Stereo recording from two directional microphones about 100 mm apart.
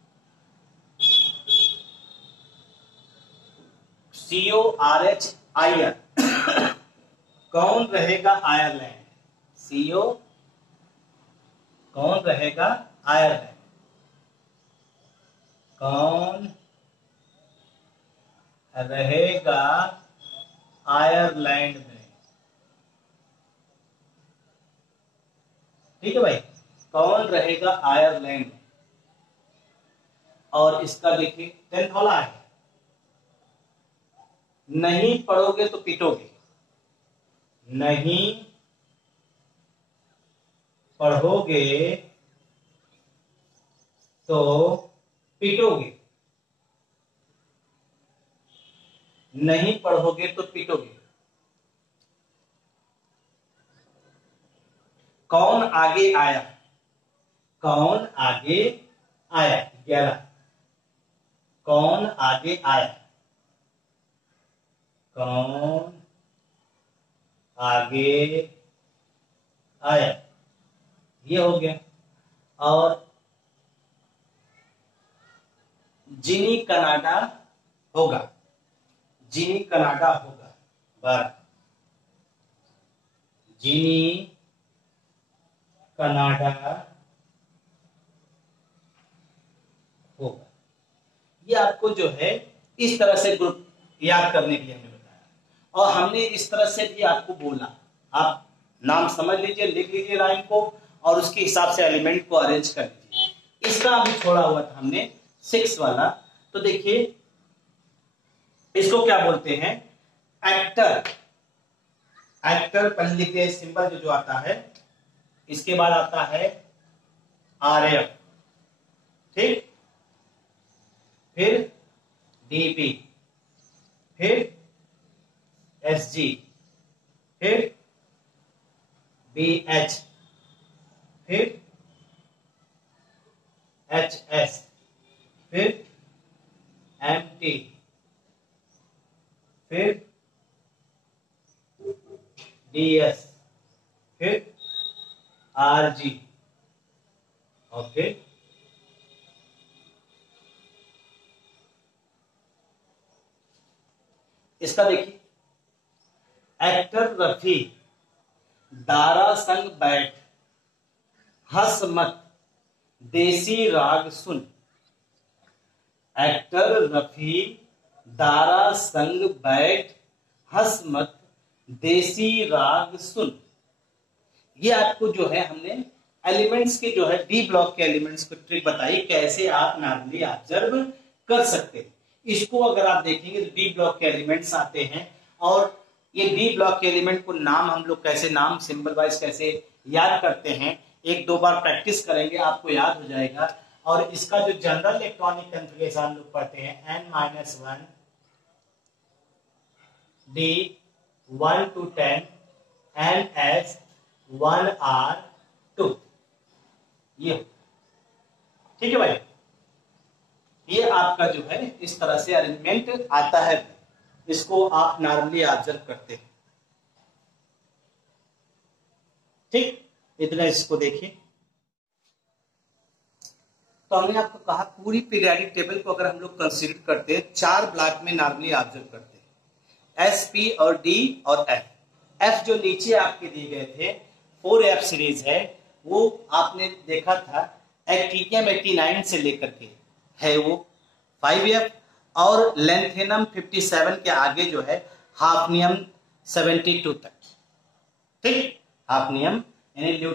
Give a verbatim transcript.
सी O R H ion. कौन रहेगा Ireland? सी ओ कौन रहेगा आयरलैंड? कौन रहेगा आयरलैंड में? ठीक है भाई, कौन रहेगा आयरलैंड में? और इसका देखिए टेंथ वाला है, नहीं पढ़ोगे तो पिटोगे। नहीं पढ़ोगे तो पिटोगे। नहीं पढ़ोगे तो पिटोगे। कौन आगे आया? कौन आगे आया? ग्यारह। कौन आगे आया? कौन आगे आया? ये हो गया। और जिनी कनाडा होगा। जिनी कनाडा होगा। बारह। जिनी कनाडा होगा। ये आपको जो है इस तरह से ग्रुप याद करने के लिए हमने बताया, और हमने इस तरह से भी आपको बोला। आप नाम समझ लीजिए, लिख लीजिए लाइन को, और उसके हिसाब से एलिमेंट को अरेंज कर लीजिए। इसका अभी छोड़ा हुआ था हमने सिक्स वाला। तो देखिए इसको क्या बोलते हैं? एक्टर। एक्टर पहले लिखते हैं सिंबल जो जो आता है। इसके बाद आता है आर एफ, ठीक, फिर डीपी, फिर एसजी, फिर बीएच, फिर एचएस, फिर एमटी, फिर डीएस, फिर आरजी, और फिर इसका देखिए एक्टर रफी दारा संग बैठ, हंस मत देसी राग सुन। एक्टर रफी दारा संग बैठ, हंस मत देसी राग सुन। ये आपको जो है हमने एलिमेंट्स के जो है डी ब्लॉक के एलिमेंट्स को ट्रिक बताई, कैसे आप नॉर्मली ऑब्जर्व कर सकते हैं। इसको अगर आप देखेंगे तो डी ब्लॉक के एलिमेंट्स आते हैं, और ये डी ब्लॉक के एलिमेंट को नाम हम लोग कैसे नाम सिंबल वाइज कैसे याद करते हैं, एक दो बार प्रैक्टिस करेंगे आपको याद हो जाएगा। और इसका जो जनरल इलेक्ट्रॉनिक कॉन्फ़िगरेशन हम लोग पढ़ते हैं N minus one D one two ten N S one are to, ये ठीक है भाई। ये आपका जो है इस तरह से अरेंजमेंट आता है, इसको आप नॉर्मली ऑब्जर्व करते हैं, ठीक। इतना इसको देखिए। तो हमने आपको कहा पूरी पीरियोडिक टेबल को अगर हम लोग कंसीडर करते हैं, चार ब्लॉक में नॉर्मली ऑब्जर्व करते हैं, एस, पी और डी और एफ। एफ जो नीचे आपके दिए गए थे फोर एफ सीरीज है, वो आपने देखा था एक्टिनियम एट्टी नाइन से लेकर के है वो फाइव एफ, और लेंथेनम फिफ्टी सेवन के आगे जो है हाफनियम सेवेंटी टू तक, ठीक। हाफनियम यानी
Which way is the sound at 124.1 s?
20° left (ahead or behind).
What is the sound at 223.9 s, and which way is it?
A man's voice, 25° right (ahead or behind).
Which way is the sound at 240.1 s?
5° left (ahead or behind).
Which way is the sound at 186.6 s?
20° left (ahead or behind).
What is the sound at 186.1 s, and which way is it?
A man's voice, 5° left (ahead or behind).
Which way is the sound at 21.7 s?
25° left (ahead or behind).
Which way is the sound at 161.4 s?
25° left (ahead or behind).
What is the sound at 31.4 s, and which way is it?
A man's voice, 25° left (ahead or behind).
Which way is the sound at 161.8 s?
35° left (ahead or behind).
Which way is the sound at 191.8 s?
20° left (ahead or behind).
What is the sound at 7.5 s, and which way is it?
A man's voice, 35° left (ahead or behind).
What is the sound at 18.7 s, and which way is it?
Speech, 25° left (ahead or behind).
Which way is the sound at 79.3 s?
10° left (ahead or behind).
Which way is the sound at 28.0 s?
25° left (ahead or behind).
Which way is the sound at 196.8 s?
25° left (ahead or behind).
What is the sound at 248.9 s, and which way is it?
Speech, 10° left (ahead or behind).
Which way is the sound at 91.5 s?
15° left (ahead or behind).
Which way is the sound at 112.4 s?
20° left (ahead or behind).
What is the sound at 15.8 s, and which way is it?
A man's voice, 30° left (ahead or behind).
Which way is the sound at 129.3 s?
20° left (ahead or behind).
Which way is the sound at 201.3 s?
25° left (ahead or behind).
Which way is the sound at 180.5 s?
15° left (ahead or behind).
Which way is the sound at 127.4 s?
20° left (ahead or behind).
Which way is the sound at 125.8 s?
15° left (ahead or behind).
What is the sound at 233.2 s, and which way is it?
A man's voice, 30° right (ahead or behind).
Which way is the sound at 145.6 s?
20° left (ahead or behind).